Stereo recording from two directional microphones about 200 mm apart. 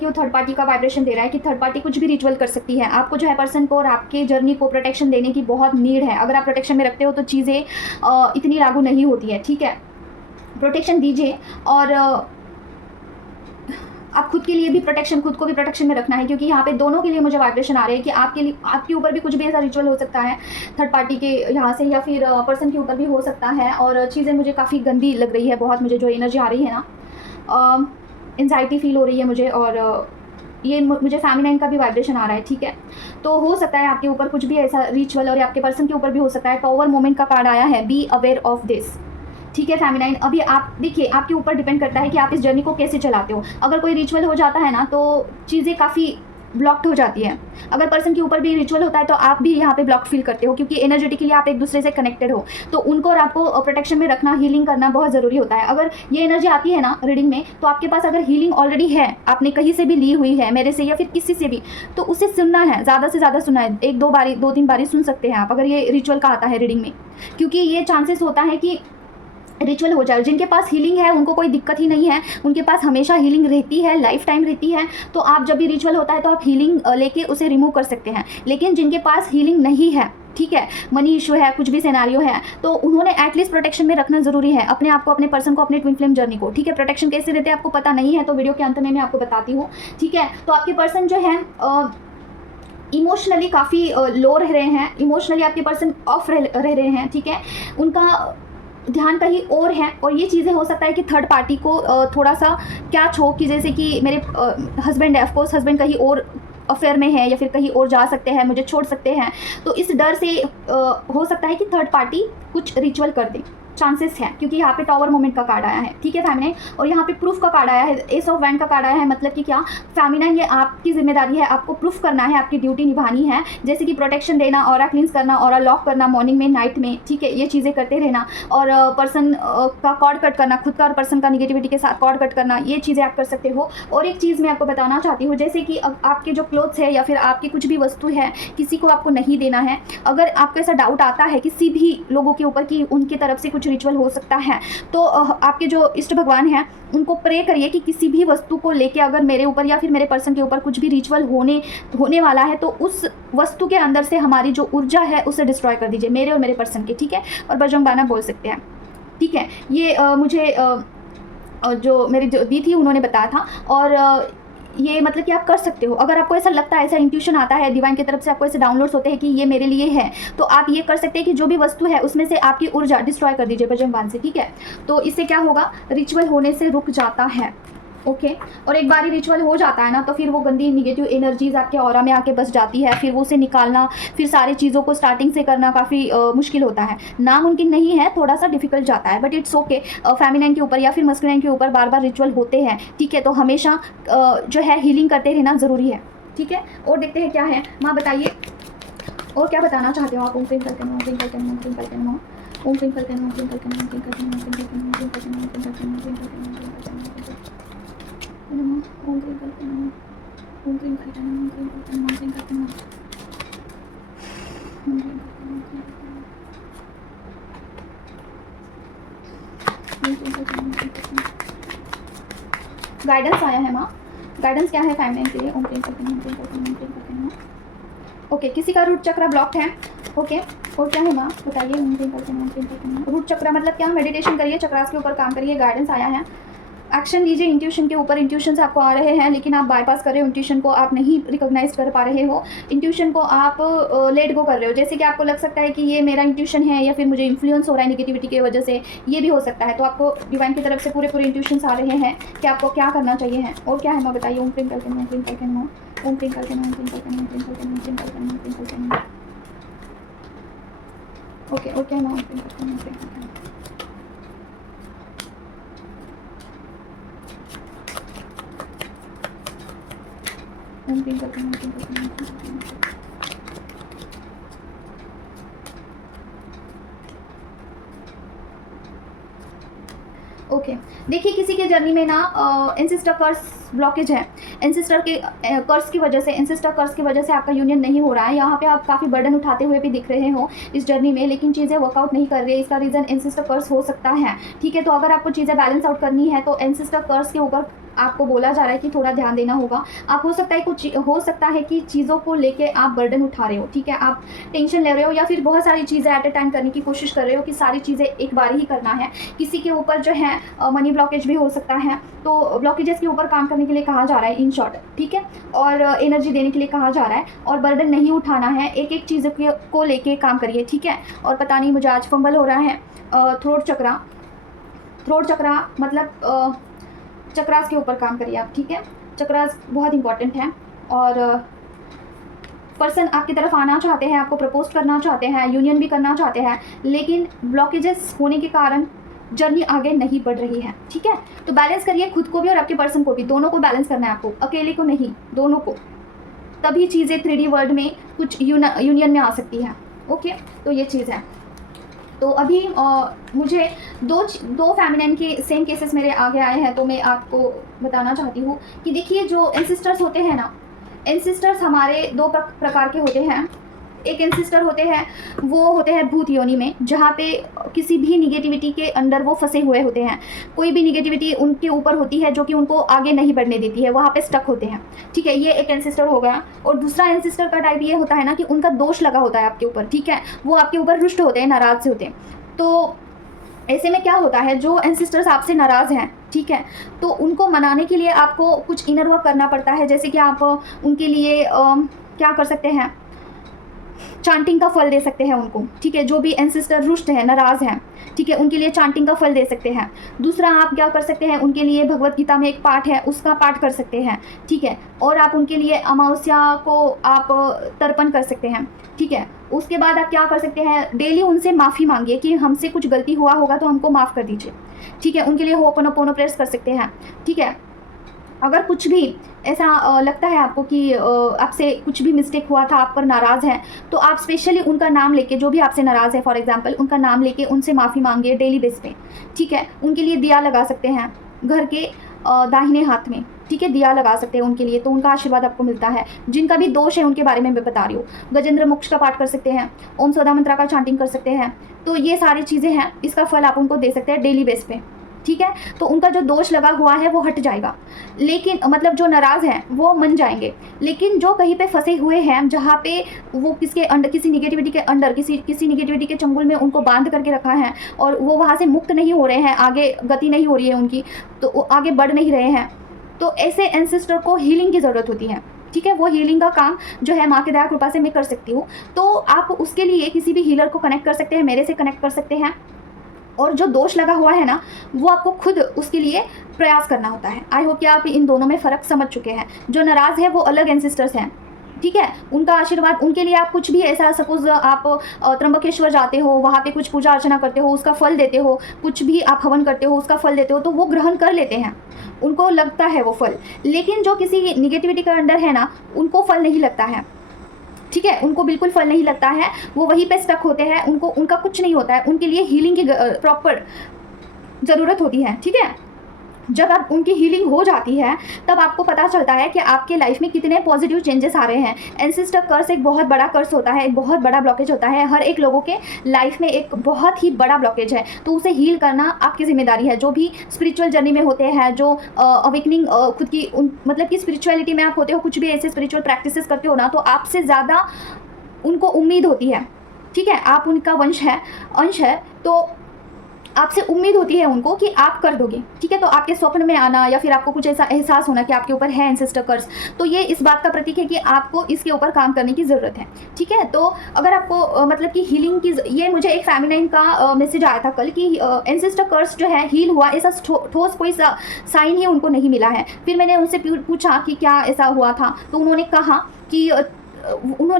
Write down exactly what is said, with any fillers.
वो third party का vibration दे रहा है कि थर्ड पार्टी कुछ भी रिचुअल कर सकती है। आपको जो है पर्सन को और आपके जर्नी को प्रोटेक्शन देने की बहुत नीड है। अगर आप प्रोटेक्शन में रखते हो तो चीज़ें इतनी लागू नहीं होती है, ठीक है। प्रोटेक्शन दीजिए और आप खुद के लिए भी प्रोटेक्शन, खुद को भी प्रोटेक्शन में रखना है, क्योंकि यहाँ पे दोनों के लिए मुझे वाइब्रेशन आ रहे हैं कि आपके लिए, आपके ऊपर भी कुछ भी ऐसा रिचुअल हो सकता है थर्ड पार्टी के यहाँ से, या फिर पर्सन के ऊपर भी हो सकता है। और चीज़ें मुझे काफ़ी गंदी लग रही है, बहुत मुझे जो एनर्जी आ रही है ना, एंजाइटी फील हो रही है मुझे, और ये मुझे फेमिनाइन का भी वाइब्रेशन आ रहा है, ठीक है। तो हो सकता है आपके ऊपर कुछ भी ऐसा रिचुअल, और आपके पर्सन के ऊपर भी हो सकता है। टॉवर मोमेंट का कार्ड आया है, बी अवेयर ऑफ दिस, ठीक है फेमिनाइन। अभी आप देखिए, आपके ऊपर डिपेंड करता है कि आप इस जर्नी को कैसे चलाते हो। अगर कोई रिचुअल हो जाता है ना तो चीज़ें काफ़ी ब्लॉक्ड हो जाती है। अगर पर्सन के ऊपर भी रिचुअल होता है तो आप भी यहाँ पे ब्लॉक्ड फील करते हो, क्योंकि एनर्जेटिकली आप एक दूसरे से कनेक्टेड हो। तो उनको और आपको प्रोटेक्शन में रखना, हीलिंग करना बहुत ज़रूरी होता है। अगर ये एनर्जी आती है ना रीडिंग में, तो आपके पास अगर हीलिंग ऑलरेडी है, आपने कहीं से भी ली हुई है, मेरे से या फिर किसी से भी, तो उसे सुनना है, ज़्यादा से ज़्यादा सुनना है। एक दो बारी, दो तीन बारी सुन सकते हैं आप अगर ये रिचुअल का आता है रीडिंग में, क्योंकि ये चांसेस होता है कि रिचुअल हो जाए। जिनके पास हीलिंग है उनको कोई दिक्कत ही नहीं है, उनके पास हमेशा हीलिंग रहती है, लाइफ टाइम रहती है। तो आप जब भी रिचुअल होता है तो आप हीलिंग लेके उसे रिमूव कर सकते हैं। लेकिन जिनके पास हीलिंग नहीं है, ठीक है, मनी इशू है, कुछ भी सिनेरियो है, तो उन्होंने एटलीस्ट प्रोटेक्शन में रखना जरूरी है अपने आप को, अपने पर्सन को, अपने ट्विन फ्लेम जर्नी को, ठीक है। प्रोटेक्शन कैसे देते हैं आपको पता नहीं है तो वीडियो के अंत में मैं आपको बताती हूँ, ठीक है। तो आपके पर्सन जो है आ, इमोशनली काफ़ी लो रह रहे हैं, इमोशनली आपके पर्सन ऑफ रह, रह रहे हैं, ठीक है। उनका ध्यान कहीं और है, और ये चीज़ें हो सकता है कि थर्ड पार्टी को थोड़ा सा क्या छो कि जैसे कि मेरे हस्बैंड है, ऑफकोर्स हस्बैंड कहीं और अफेयर में है या फिर कहीं और जा सकते हैं, मुझे छोड़ सकते हैं। तो इस डर से हो सकता है कि थर्ड पार्टी कुछ रिचुअल कर दे, चांसेस है, क्योंकि यहाँ पे टावर मोमेंट का कार्ड आया है, ठीक है फेमिनाइन। और यहाँ पे प्रूफ का कार्ड आया है, एस ऑफ वैंड का कार्ड आया है। मतलब कि क्या फेमिनाइन, ये आपकी जिम्मेदारी है, आपको प्रूफ करना है, आपकी ड्यूटी निभानी है, जैसे कि प्रोटेक्शन देना, ऑरा क्लींस करना, ऑरा लॉक करना मॉर्निंग में, नाइट में, ठीक है, ये चीज़ें करते रहना। और पर्सन का कॉर्ड कट करना, खुद का और पर्सन का निगेटिविटी के साथ कॉर्ड कट करना, ये चीज़ें आप कर सकते हो। और एक चीज़ मैं आपको बताना चाहती हूँ, जैसे कि अब आपके जो क्लोथ्स है या फिर आपकी कुछ भी वस्तु है किसी को आपको नहीं देना है। अगर आपको ऐसा डाउट आता है किसी भी लोगों के ऊपर कि उनकी तरफ से कुछ रिचुअल हो सकता है, तो आपके जो इष्ट भगवान हैं उनको प्रे करिए कि किसी भी वस्तु को लेके अगर मेरे ऊपर या फिर मेरे पर्सन के ऊपर कुछ भी रिचुअल होने होने वाला है तो उस वस्तु के अंदर से हमारी जो ऊर्जा है उसे डिस्ट्रॉय कर दीजिए, मेरे और मेरे पर्सन के, ठीक है। और बजरंग बाना बोल सकते हैं, ठीक है। ये आ, मुझे आ, जो मेरी जो दी थी उन्होंने बताया था। और आ, ये मतलब कि आप कर सकते हो, अगर आपको ऐसा लगता है, ऐसा इंट्यूशन आता है डिवाइन की तरफ से, आपको ऐसे डाउनलोड्स होते हैं कि ये मेरे लिए है, तो आप ये कर सकते हैं कि जो भी वस्तु है उसमें से आपकी ऊर्जा डिस्ट्रॉय कर दीजिए बजरंग बाण से, ठीक है। तो इससे क्या होगा, रिचुअल होने से रुक जाता है, ओके okay. और एक बार रिचुअल हो जाता है ना तो फिर वो गंदी निगेटिव एनर्जीज आपके ऑरा में आके बस जाती है, फिर वो उसे निकालना, फिर सारी चीज़ों को स्टार्टिंग से करना काफ़ी मुश्किल होता है। नामुमकिन नहीं है, थोड़ा सा डिफिकल्ट जाता है, बट इट्स ओके। फेमिनाइन के ऊपर या फिर मस्कुलाइन के ऊपर बार बार रिचुअल होते हैं, ठीक है। तो हमेशा uh, जो है हीलिंग करते रहना ज़रूरी है, ठीक है। और देखते हैं क्या है, माँ बताइए और क्या बताना चाहते हो आप। ओम क्लीं करके ओम क्लीं करके ओम क्लीं करके ओम क्लीं करके ओम क्लीं करके ओम क्लीं करके ओम क्लीं करके ओम क्लीं करके ओम क्लीं करके ओम क्लीं करके ओम क्लीं करके ओम क्लीं करके ओम क्लीं करके ओम क्लीं करके ओम क्लीं करके गाइडेंस आया है माँ, गाइडेंस क्या है फेमिनाइन के लिए। ओम क्लीं करके ओम क्लीं करके ओम क्लीं करके ओके। किसी का रूट चक्र ब्लॉक्ड है, ओके। और क्या है माँ बताइए। ओम क्लीं करके ओम क्लीं करके रूट चक्र मतलब क्या, मेडिटेशन करिए, चक्रास के ऊपर काम करिए, गाइडेंस आया है। एक्शन लीजिए इंट्यूशन के ऊपर, इंट्यूशंस आपको आ रहे हैं लेकिन आप बाईपास कर रहे हो, इंट्यूशन को आप नहीं रिकॉग्नाइज कर पा रहे हो, इंट्यूशन को आप लेट गो कर रहे हो। जैसे कि आपको लग सकता है कि ये मेरा इंट्यूशन है या फिर मुझे इन्फ्लुएंस हो रहा है नेगेटिविटी की वजह से, ये भी हो सकता है। तो आपको डिवाइन की तरफ से पूरे पूरे इंट्यूशंस आ रहे हैं कि आपको क्या करना चाहिए है। और क्या है मैं बताइए। ओम क्लीं करके ओम क्लीं करके ओम क्लीं करके ओम क्लीं करके ओम क्लीं करके ओम क्लीं करके ओम क्लीं करके ओके। और क्या है ओम क्लीं करके ओम क्लीं करके ओम क्लीं करके ओम क्लीं करके ओके okay. देखिए किसी के जर्नी में ना इंसिस्टर कर्स ब्लॉकेज है, इंसिस्टर के कर्स की वजह से इंसिस्टर कर्स की वजह से आपका यूनियन नहीं हो रहा है। यहाँ पे आप काफ़ी बर्डन उठाते हुए भी दिख रहे हो इस जर्नी में, लेकिन चीज़ें वर्कआउट नहीं कर रही है। इसका रीज़न इंसिस्टर कर्स हो सकता है, ठीक है। तो अगर आपको चीज़ें बैलेंस आउट करनी है तो इंसिस्टर कर्स के ऊपर आपको बोला जा रहा है कि थोड़ा ध्यान देना होगा। आप हो सकता है कुछ हो सकता है कि चीज़ों को लेके आप बर्डन उठा रहे हो, ठीक है, आप टेंशन ले रहे हो या फिर बहुत सारी चीज़ें एट ए टाइम करने की कोशिश कर रहे हो कि सारी चीज़ें एक बार ही करना है। किसी के ऊपर जो है मनी ब्लॉकेज भी हो सकता है, तो ब्लॉकेजेस के ऊपर काम करने के लिए कहा जा रहा है इन शॉर्ट, ठीक है, और एनर्जी देने के लिए कहा जा रहा है और बर्डन नहीं उठाना है। एक एक चीज़ को लेके काम करिए, ठीक है। और पता नहीं मुझे आज फंबल हो रहा है। थ्रोट चक्रा, थ्रोट चक्रा मतलब चक्रास के ऊपर काम करिए आप, ठीक है। चक्रास बहुत इंपॉर्टेंट है और पर्सन आपकी तरफ आना चाहते हैं, आपको प्रपोज करना चाहते हैं, यूनियन भी करना चाहते हैं, लेकिन ब्लॉकेजेस होने के कारण जर्नी आगे नहीं बढ़ रही है, ठीक है। तो बैलेंस करिए खुद को भी और आपके पर्सन को भी, दोनों को बैलेंस करना है आपको, अकेले को नहीं, दोनों को, तभी चीज़ें थ्री डी वर्ल्ड में कुछ यूनियन में आ सकती है। ओके, तो ये चीज़ है। तो अभी आ, मुझे दो दो फेमिनिन के सेम केसेस मेरे आगे आए हैं, तो मैं आपको बताना चाहती हूँ कि देखिए जो एंसेस्टर्स होते हैं ना, एंसेस्टर्स हमारे दो प्रकार के होते हैं। एक एंसेस्टर होते हैं वो होते हैं भूत योनि में, जहाँ पे किसी भी निगेटिविटी के अंडर वो फंसे हुए होते हैं। कोई भी निगेटिविटी उनके ऊपर होती है जो कि उनको आगे नहीं बढ़ने देती है, वहाँ पे स्टक होते हैं, ठीक है। ये एक एंसेस्टर हो गया। और दूसरा एंसेस्टर का टाइप ये होता है ना कि उनका दोष लगा होता है आपके ऊपर, ठीक है, वो आपके ऊपर रुष्ट होते हैं, नाराज़ से होते हैं। तो ऐसे में क्या होता है, जो एंसेस्टर्स आपसे नाराज़ हैं, ठीक है, तो उनको मनाने के लिए आपको कुछ इनर वर्क करना पड़ता है। जैसे कि आप उनके लिए आ, क्या कर सकते हैं, चांटिंग का फल दे सकते हैं उनको, ठीक है। जो भी एंसेस्टर रुष्ट है, नाराज़ हैं, ठीक है, उनके लिए चांटिंग का फल दे सकते हैं। दूसरा आप क्या कर सकते हैं, उनके लिए भगवत गीता में एक पाठ है उसका पाठ कर सकते हैं, ठीक है। और आप उनके लिए अमावस्या को आप तर्पण कर सकते हैं, ठीक है। उसके बाद आप क्या कर सकते हैं, डेली उनसे माफ़ी मांगिए कि हमसे कुछ गलती हुआ होगा तो हमको माफ़ कर दीजिए, ठीक है। उनके लिए होपोनोपोनो प्रेयर्स कर सकते हैं, ठीक है। अगर कुछ भी ऐसा लगता है आपको कि आपसे कुछ भी मिस्टेक हुआ था, आप पर नाराज़ हैं, तो आप स्पेशली उनका नाम लेके, जो भी आपसे नाराज़ है फॉर एग्जांपल, उनका नाम लेके उनसे माफ़ी मांगिए डेली बेस पे, ठीक है। उनके लिए दिया लगा सकते हैं घर के दाहिने हाथ में, ठीक है, दिया लगा सकते हैं उनके लिए, तो उनका आशीर्वाद आपको मिलता है। जिनका भी दोष है उनके बारे में मैं बता रही हूँ। गजेंद्र मोक्ष का पाठ कर सकते हैं, ओम सौदा मंत्रा का चांटिंग कर सकते हैं। तो ये सारी चीज़ें हैं, इसका फल आप उनको दे सकते हैं डेली बेस पे, ठीक है। तो उनका जो दोष लगा हुआ है वो हट जाएगा, लेकिन मतलब जो नाराज़ हैं वो मन जाएंगे। लेकिन जो कहीं पे फंसे हुए हैं, जहाँ पे वो किसके अंडर, किसी निगेटिविटी के अंडर, किसी किसी निगेटिविटी के चंगुल में उनको बांध करके रखा है और वो वहाँ से मुक्त नहीं हो रहे हैं, आगे गति नहीं हो रही है उनकी, तो वो आगे बढ़ नहीं रहे हैं, तो ऐसे एंसेस्टर को हीलिंग की ज़रूरत होती है, ठीक है। वो हीलिंग का काम जो है माँ की दया कृपा से मैं कर सकती हूँ। तो आप उसके लिए किसी भी हीलर को कनेक्ट कर सकते हैं, मेरे से कनेक्ट कर सकते हैं। और जो दोष लगा हुआ है ना, वो आपको खुद उसके लिए प्रयास करना होता है। आई होप कि आप इन दोनों में फ़र्क समझ चुके हैं। जो नाराज़ है वो अलग एंसेस्टर्स हैं, ठीक है। उनका आशीर्वाद, उनके लिए आप कुछ भी ऐसा, सपोज आप त्र्यंबकेश्वर जाते हो, वहाँ पे कुछ पूजा अर्चना करते हो, उसका फल देते हो, कुछ भी आप हवन करते हो, उसका फल देते हो, तो वो ग्रहण कर लेते हैं, उनको लगता है वो फल। लेकिन जो किसी निगेटिविटी का अंडर है ना, उनको फल नहीं लगता है, ठीक है, उनको बिल्कुल फल नहीं लगता है, वो वहीं पे स्टक होते हैं, उनको उनका कुछ नहीं होता है। उनके लिए हीलिंग की प्रॉपर ज़रूरत होती है, ठीक है। जब आप उनकी हीलिंग हो जाती है तब आपको पता चलता है कि आपके लाइफ में कितने पॉजिटिव चेंजेस आ रहे हैं। एंसेस्टर कर्स एक बहुत बड़ा कर्स होता है, एक बहुत बड़ा ब्लॉकेज होता है, हर एक लोगों के लाइफ में एक बहुत ही बड़ा ब्लॉकेज है, तो उसे हील करना आपकी जिम्मेदारी है। जो भी स्पिरिचुअल जर्नी में होते हैं, जो अवेकनिंग खुद की उन, मतलब कि स्पिरिचुअलिटी में आप होते हो, कुछ भी ऐसे स्पिरिचुअल प्रैक्टिसेस करते हो ना, तो आपसे ज़्यादा उनको उम्मीद होती है, ठीक है। आप उनका वंश है, अंश है, तो आपसे उम्मीद होती है उनको कि आप कर दोगे, ठीक है। तो आपके स्वप्न में आना या फिर आपको कुछ ऐसा एहसास होना कि आपके ऊपर है एंसेस्टर कर्स, तो ये इस बात का प्रतीक है कि आपको इसके ऊपर काम करने की ज़रूरत है, ठीक है। तो अगर आपको मतलब कि हीलिंग की, ये मुझे एक फेमिनाइन का मैसेज आया था कल कि एंसेस्टर कर्स जो है हील हुआ, ऐसा ठोस कोई सा साइन ही उनको नहीं मिला है। फिर मैंने उनसे पूछा कि क्या ऐसा हुआ था, तो उन्होंने कहा कि उन्होंने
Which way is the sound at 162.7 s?
40° left (ahead or behind).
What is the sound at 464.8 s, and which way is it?
A woman's voice, 40° left (ahead or behind).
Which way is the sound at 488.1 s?
40° left (ahead or behind).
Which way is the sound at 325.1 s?
40° left (ahead or behind).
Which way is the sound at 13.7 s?
35° left (ahead or behind).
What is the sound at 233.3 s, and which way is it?
A woman's voice, 40° left (ahead or behind).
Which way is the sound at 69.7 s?
35° left (ahead or behind).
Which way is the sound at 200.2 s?
25° left (ahead or behind).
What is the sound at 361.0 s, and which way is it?
A woman's voice, 45° left (ahead or behind).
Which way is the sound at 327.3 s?
40° left (ahead or behind).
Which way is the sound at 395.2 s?
40° left (ahead or behind).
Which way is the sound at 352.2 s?
50° left (ahead or behind).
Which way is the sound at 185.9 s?
40° left (ahead or behind).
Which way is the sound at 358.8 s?
45° left (ahead or behind).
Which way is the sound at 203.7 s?
30° left (ahead or behind).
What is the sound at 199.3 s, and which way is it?
A woman's voice, 45° left (ahead or behind).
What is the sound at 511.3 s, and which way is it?
A woman's voice, 40° left (ahead or behind).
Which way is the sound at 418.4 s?
40° left (ahead or behind).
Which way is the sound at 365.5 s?
45° left (ahead or behind).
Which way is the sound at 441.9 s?
40° left (ahead or behind).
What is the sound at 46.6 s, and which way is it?
A woman's voice, 35° left (ahead or behind).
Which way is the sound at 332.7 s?
40° left (ahead or behind).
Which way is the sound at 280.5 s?
45° left (ahead or behind).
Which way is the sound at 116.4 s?
35° left (ahead or behind).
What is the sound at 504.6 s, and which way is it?
A woman's voice, 40° left (ahead or behind).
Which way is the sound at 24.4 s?
40° left (ahead or behind).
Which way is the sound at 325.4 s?
40° left (ahead or behind).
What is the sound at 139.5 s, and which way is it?
A woman's voice, 45° left (ahead or behind).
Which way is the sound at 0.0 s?
40° left (ahead or behind).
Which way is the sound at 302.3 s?
40° left (ahead or behind).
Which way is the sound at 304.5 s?
40° left (ahead or behind).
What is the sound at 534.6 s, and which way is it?
A woman's voice, 40° left (ahead or behind).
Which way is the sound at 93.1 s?
35° left (ahead or behind).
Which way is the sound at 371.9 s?
40° left (ahead or behind).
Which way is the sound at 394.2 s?
40° left (ahead or behind).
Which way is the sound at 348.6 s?
45° left (ahead or behind).